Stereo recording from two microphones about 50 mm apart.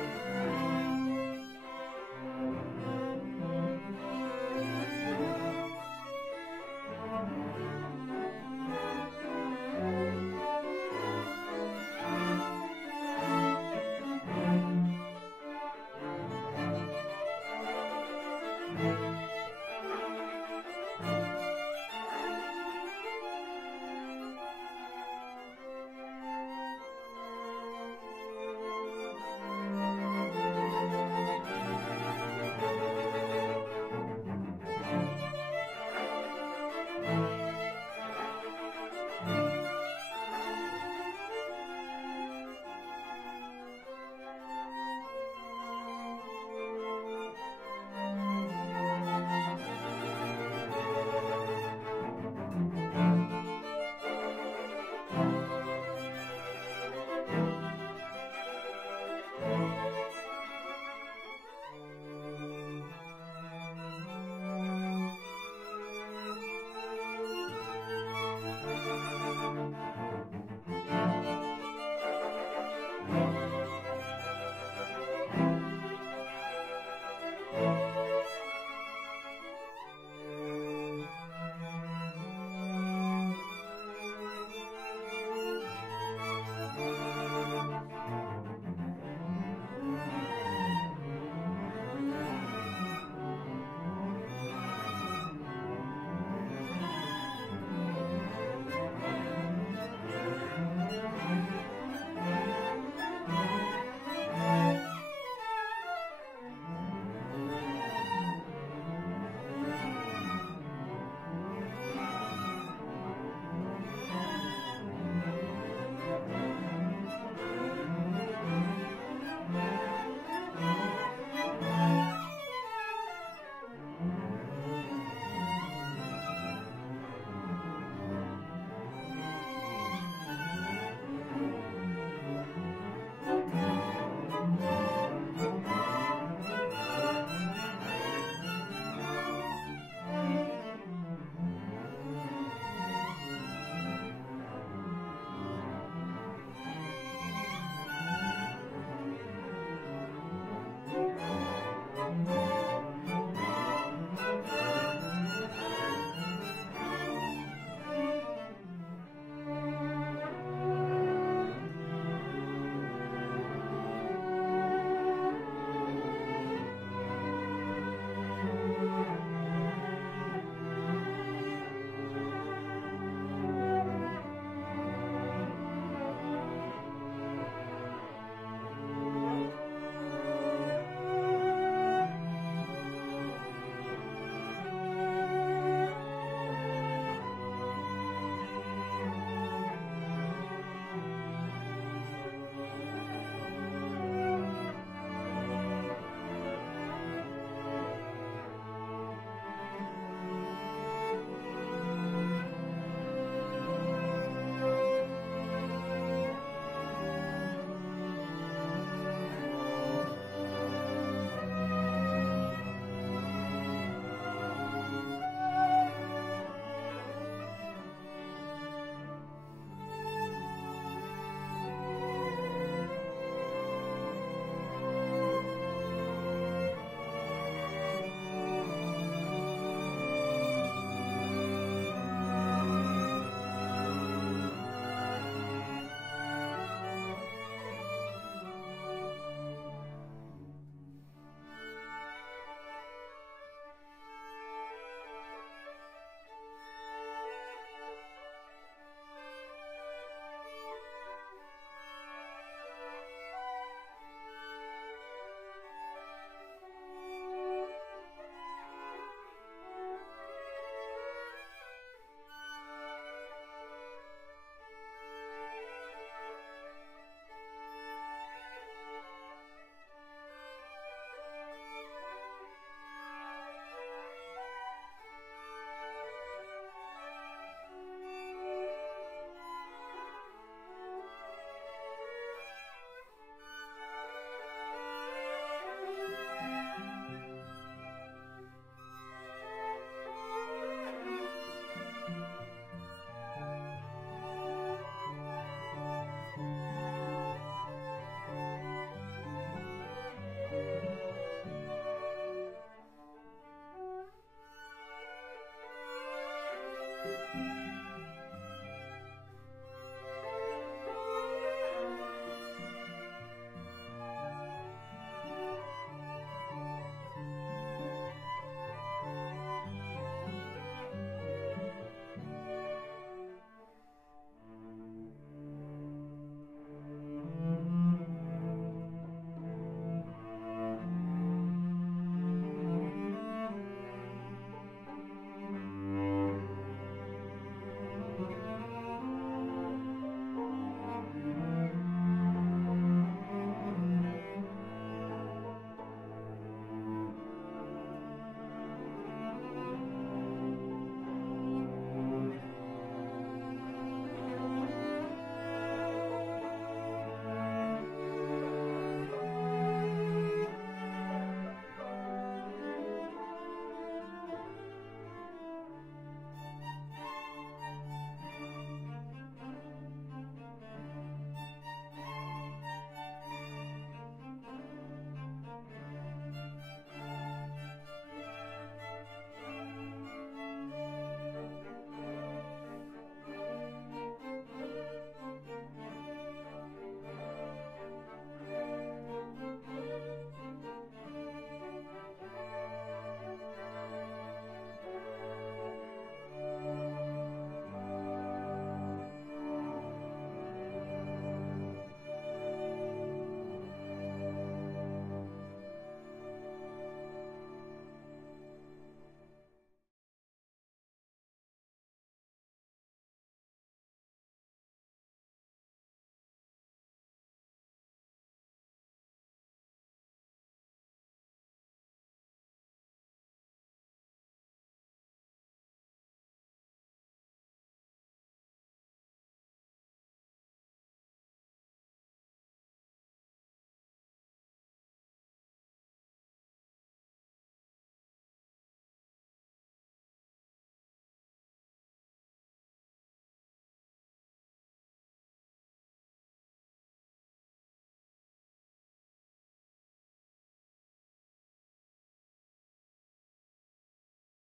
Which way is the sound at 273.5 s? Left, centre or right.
Left.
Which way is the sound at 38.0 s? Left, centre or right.
Left.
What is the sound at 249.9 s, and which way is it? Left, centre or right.
Music, left.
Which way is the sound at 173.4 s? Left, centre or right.
Centre.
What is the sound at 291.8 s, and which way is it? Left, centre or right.
Music, left.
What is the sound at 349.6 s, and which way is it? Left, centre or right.
Cello, centre.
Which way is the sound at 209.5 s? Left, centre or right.
Left.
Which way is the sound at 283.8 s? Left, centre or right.
Left.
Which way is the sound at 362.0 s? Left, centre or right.
Centre.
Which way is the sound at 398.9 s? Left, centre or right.
Left.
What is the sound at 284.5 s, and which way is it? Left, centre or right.
Music, left.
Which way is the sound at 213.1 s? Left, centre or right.
Left.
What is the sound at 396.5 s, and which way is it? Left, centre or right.
Music, centre.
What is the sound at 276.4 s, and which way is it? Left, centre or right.
Music, centre.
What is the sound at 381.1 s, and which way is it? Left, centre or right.
Music, left.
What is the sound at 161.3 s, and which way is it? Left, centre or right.
Cello, left.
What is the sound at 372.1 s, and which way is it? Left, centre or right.
Music, left.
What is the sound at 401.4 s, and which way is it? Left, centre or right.
Music, left.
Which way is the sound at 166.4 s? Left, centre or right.
Left.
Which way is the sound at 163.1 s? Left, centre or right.
Left.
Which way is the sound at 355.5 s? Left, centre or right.
Centre.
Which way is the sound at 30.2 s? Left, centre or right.
Left.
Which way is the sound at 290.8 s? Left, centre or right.
Left.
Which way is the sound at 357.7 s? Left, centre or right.
Left.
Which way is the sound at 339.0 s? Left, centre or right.
Centre.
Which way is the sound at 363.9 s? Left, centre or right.
Left.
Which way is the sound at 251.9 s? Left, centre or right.
Left.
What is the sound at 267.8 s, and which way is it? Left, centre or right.
Music, left.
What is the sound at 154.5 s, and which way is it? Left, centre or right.
Music, left.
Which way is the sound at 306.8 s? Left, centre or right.
Left.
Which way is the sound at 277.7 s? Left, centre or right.
Left.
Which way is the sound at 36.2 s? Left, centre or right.
Left.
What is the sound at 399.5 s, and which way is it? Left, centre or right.
Music, centre.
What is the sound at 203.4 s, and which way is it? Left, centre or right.
Music, left.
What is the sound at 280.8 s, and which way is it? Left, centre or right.
Music, left.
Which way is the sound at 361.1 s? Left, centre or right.
Centre.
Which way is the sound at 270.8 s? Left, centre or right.
Left.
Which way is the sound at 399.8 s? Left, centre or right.
Centre.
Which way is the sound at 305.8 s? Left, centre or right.
Left.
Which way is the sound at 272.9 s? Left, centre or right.
Left.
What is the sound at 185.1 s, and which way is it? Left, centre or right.
Music, left.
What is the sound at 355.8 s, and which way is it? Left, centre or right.
Music, left.